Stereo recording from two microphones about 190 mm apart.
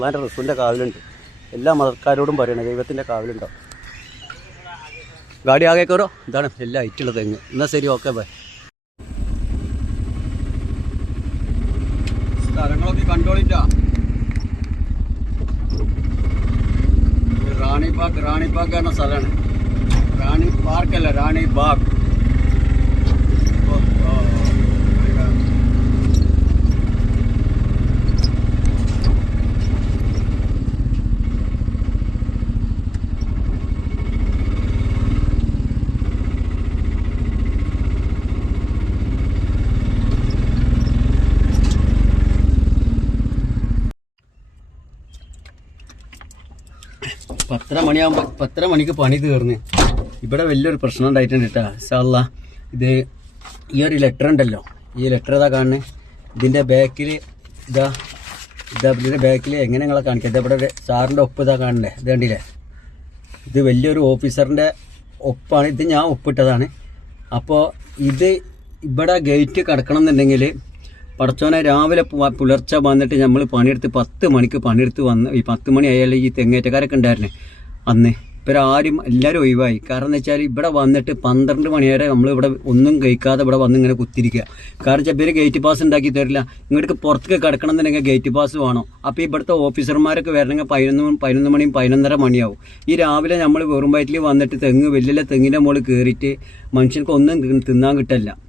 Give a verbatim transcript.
അള്ളാൻ്റെ റസൂലിൻ്റെ കാവലുണ്ട്. എല്ലാ മതക്കാരോടും പറയണേ ദൈവത്തിൻ്റെ കാവലുണ്ടാവും. ഗാഡി ആകെ കയറോ. ഇതാണ് എല്ലാം ഹൈറ്റുള്ള തെങ്ങ്. എന്നാൽ ശരി, ഓക്കെ ബൈ. സ്ഥലങ്ങളൊക്കെ കണ്ടോളില്ല. റാണി ബാഗ് റാണി ബാഗ് എന്ന സ്ഥലമാണ്. റാണി പാർക്കല്ല, റാണി ബാഗ്. പത്തര മണിയാകുമ്പോൾ പത്തര മണിക്ക് പണി തീർന്ന് ഇവിടെ വലിയൊരു പ്രശ്നം ഉണ്ടായിട്ടുണ്ട് കേട്ടോ. ഇൻഷാ ഇത് ഈ ഒരു ലെറ്റർ ഉണ്ടല്ലോ, ഈ ലെറ്റർ ഇതാ കാണുന്നത്. ഇതിൻ്റെ ബാക്കിൽ ഇതാ ഇതാ ഇതിൻ്റെ ബാക്കിൽ എങ്ങനെ നിങ്ങളെ കാണിക്കാം. ഇതവിടെ സാറിൻ്റെ ഒപ്പ് ഇതാ കാണണ്ടേ, ഇത് കണ്ടില്ലേ. ഇത് വലിയൊരു ഓഫീസറിൻ്റെ ഒപ്പാണ്. ഇത് ഞാൻ ഒപ്പിട്ടതാണ്. അപ്പോൾ ഇത് ഇവിടെ ഗേറ്റ് കടക്കണം എന്നുണ്ടെങ്കിൽ പടച്ചോനെ രാവിലെ പുലർച്ചെ വന്നിട്ട് നമ്മൾ പണിയെടുത്ത് പത്ത് മണിക്ക് പണിയെടുത്ത് വന്ന് ഈ പത്ത് മണി ആയാലും ഈ തെങ്ങേറ്റക്കാരൊക്കെ ഉണ്ടായിരുന്നേ അന്ന്. ഇപ്പം ആരും എല്ലാവരും ഒഴിവായി. കാരണം എന്ന് വെച്ചാൽ ഇവിടെ വന്നിട്ട് പന്ത്രണ്ട് മണി വരെ നമ്മളിവിടെ ഒന്നും കഴിക്കാതെ ഇവിടെ വന്ന് ഇങ്ങനെ കുത്തിരിക്കുക. കാരണം വെച്ചാൽ ഇവർ ഗേറ്റ് പാസ് ഉണ്ടാക്കി തരില്ല. ഇങ്ങോട്ട് പുറത്തേക്ക് കിടക്കണം എന്നുണ്ടെങ്കിൽ ഗേറ്റ് പാസ് വേണം. അപ്പോൾ ഇവിടുത്തെ ഓഫീസർമാരൊക്കെ വരണമെങ്കിൽ പതിനൊന്ന് പതിനൊന്ന് മണിയും പതിനൊന്നര മണിയാവും. ഈ രാവിലെ നമ്മൾ വെറും വയറ്റിൽ വന്നിട്ട് തെങ്ങ് വലിയ തെങ്ങിൻ്റെ മുകളിൽ കയറിയിട്ട് മനുഷ്യർക്ക് ഒന്നും തിന്നാൻ കിട്ടില്ല.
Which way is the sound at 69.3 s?
Centre (ahead or behind).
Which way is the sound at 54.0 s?
10° left (ahead or behind).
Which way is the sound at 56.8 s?
Centre (ahead or behind).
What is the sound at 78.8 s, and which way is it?
A man's voice, centre (ahead or behind).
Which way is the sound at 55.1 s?
25° right (ahead or behind).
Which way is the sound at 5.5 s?
15° left (ahead or behind).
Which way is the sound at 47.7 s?
40° right (ahead or behind).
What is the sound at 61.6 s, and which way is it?
Speech, 35° right (ahead or behind).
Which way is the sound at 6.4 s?
20° right (ahead or behind).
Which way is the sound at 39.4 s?
Centre (ahead or behind).